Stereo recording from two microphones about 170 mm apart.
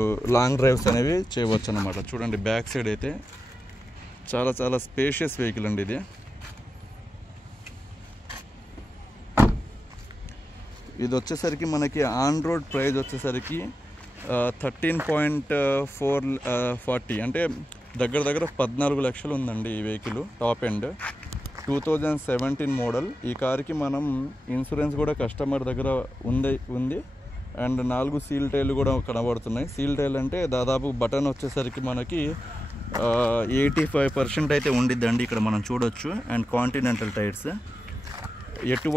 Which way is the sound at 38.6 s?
10° left (ahead or behind).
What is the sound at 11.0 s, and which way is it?
Speech, 20° left (ahead or behind).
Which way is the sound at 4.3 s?
10° left (ahead or behind).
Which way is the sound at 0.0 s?
15° left (ahead or behind).